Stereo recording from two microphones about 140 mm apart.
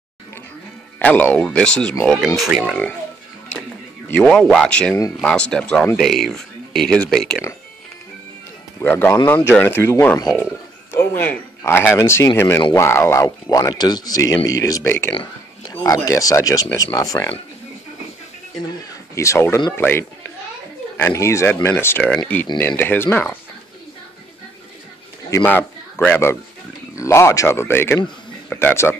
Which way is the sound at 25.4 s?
15° left (ahead or behind).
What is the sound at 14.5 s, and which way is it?
Speech, 25° left (ahead or behind).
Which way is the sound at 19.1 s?
20° left (ahead or behind).